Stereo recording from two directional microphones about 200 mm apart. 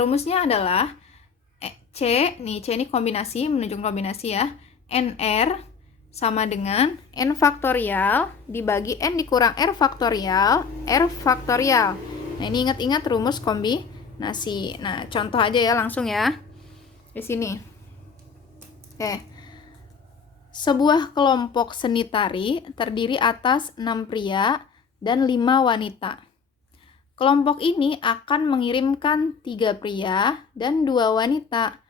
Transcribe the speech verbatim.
Rumusnya adalah C, nih C ini kombinasi, menunjukkan kombinasi ya. N R sama dengan N faktorial dibagi N dikurang R faktorial, R faktorial. Nah, ini ingat-ingat rumus kombinasi. Nah, contoh aja ya langsung ya. Di sini. Oke. Sebuah kelompok seni tari terdiri atas enam pria dan lima wanita. Kelompok ini akan mengirimkan tiga pria dan dua wanita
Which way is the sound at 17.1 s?
10° left (ahead or behind).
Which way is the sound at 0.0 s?
30° left (ahead or behind).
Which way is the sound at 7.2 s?
15° left (ahead or behind).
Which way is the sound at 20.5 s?
20° left (ahead or behind).